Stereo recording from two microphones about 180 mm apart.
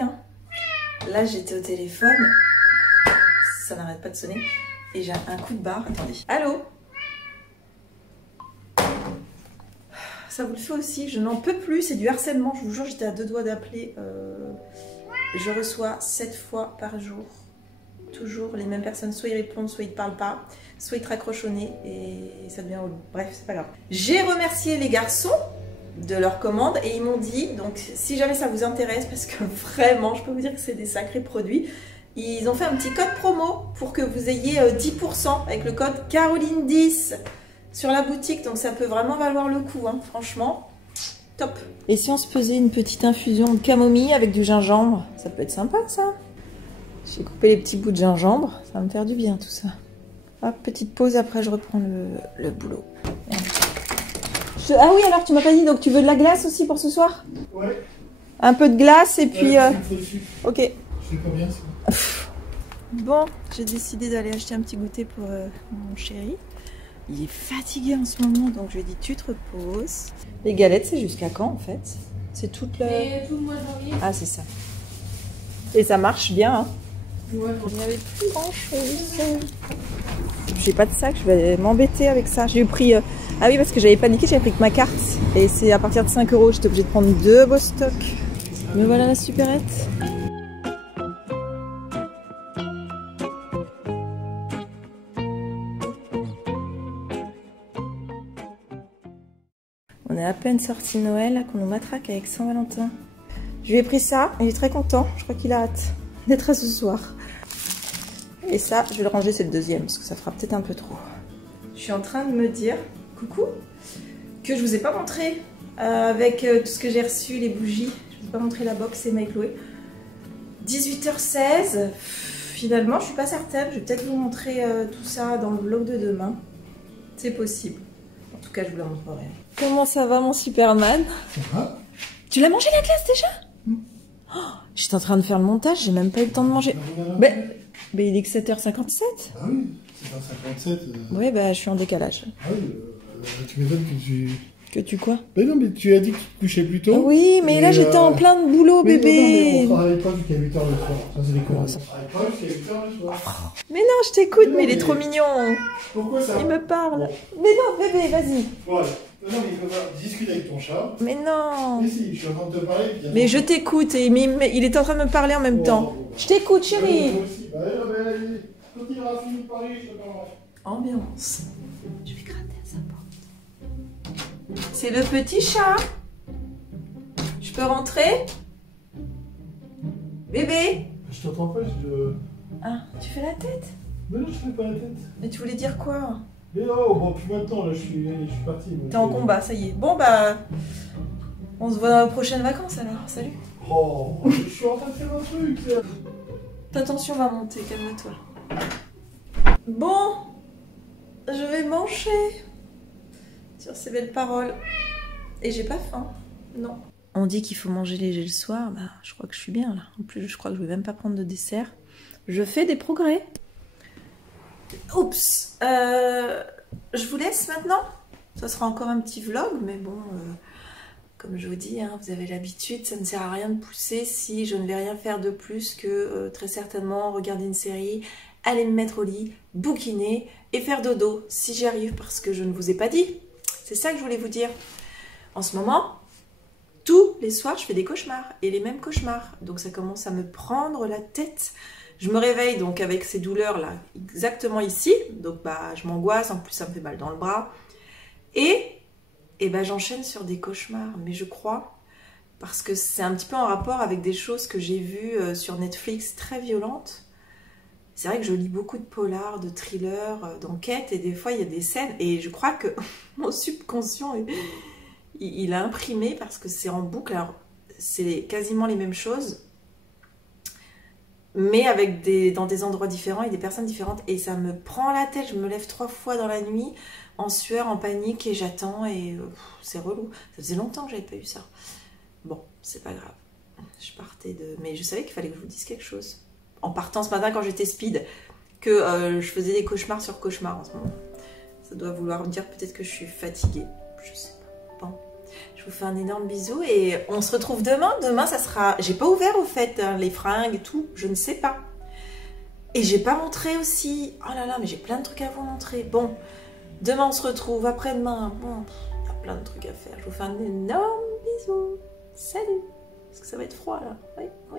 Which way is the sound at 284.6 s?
Centre (ahead or behind).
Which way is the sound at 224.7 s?
Centre (ahead or behind).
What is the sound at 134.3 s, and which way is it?
Gasp, 30° left (ahead or behind).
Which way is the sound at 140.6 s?
25° left (ahead or behind).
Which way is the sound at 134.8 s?
25° left (ahead or behind).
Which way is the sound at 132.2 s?
40° left (ahead or behind).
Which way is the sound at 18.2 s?
Centre (ahead or behind).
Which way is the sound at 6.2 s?
Centre (ahead or behind).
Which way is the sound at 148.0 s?
45° left (ahead or behind).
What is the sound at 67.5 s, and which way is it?
A woman's voice, centre (ahead or behind).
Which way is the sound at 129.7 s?
30° left (ahead or behind).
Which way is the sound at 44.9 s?
20° left (ahead or behind).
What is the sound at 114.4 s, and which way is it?
Speech, centre (ahead or behind).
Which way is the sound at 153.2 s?
5° left (ahead or behind).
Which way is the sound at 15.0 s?
Centre (ahead or behind).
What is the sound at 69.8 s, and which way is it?
A woman's voice, 5° right (ahead or behind).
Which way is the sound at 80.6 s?
10° left (ahead or behind).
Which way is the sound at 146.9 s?
25° left (ahead or behind).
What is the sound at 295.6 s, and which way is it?
A woman's voice, centre (ahead or behind).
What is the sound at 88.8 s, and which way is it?
Speech, 40° left (ahead or behind).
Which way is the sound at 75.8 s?
5° right (ahead or behind).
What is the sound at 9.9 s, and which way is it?
A woman's voice, centre (ahead or behind).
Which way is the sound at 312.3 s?
Centre (ahead or behind).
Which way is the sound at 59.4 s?
10° right (ahead or behind).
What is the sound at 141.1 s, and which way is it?
Speech, 35° left (ahead or behind).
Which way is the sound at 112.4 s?
Centre (ahead or behind).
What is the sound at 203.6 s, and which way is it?
Speech, centre (ahead or behind).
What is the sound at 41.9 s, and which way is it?
A woman's voice, 30° left (ahead or behind).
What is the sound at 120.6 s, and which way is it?
Speech, centre (ahead or behind).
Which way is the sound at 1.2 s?
Centre (ahead or behind).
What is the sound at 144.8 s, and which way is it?
Speech, 45° left (ahead or behind).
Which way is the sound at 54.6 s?
20° left (ahead or behind).